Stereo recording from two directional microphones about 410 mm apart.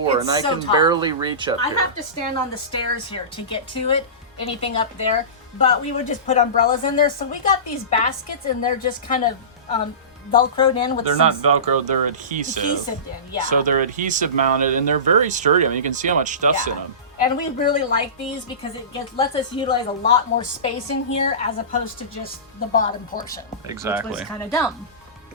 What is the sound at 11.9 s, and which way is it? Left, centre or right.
Speech, centre.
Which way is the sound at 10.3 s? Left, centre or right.
Centre.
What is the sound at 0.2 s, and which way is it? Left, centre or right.
Speech, centre.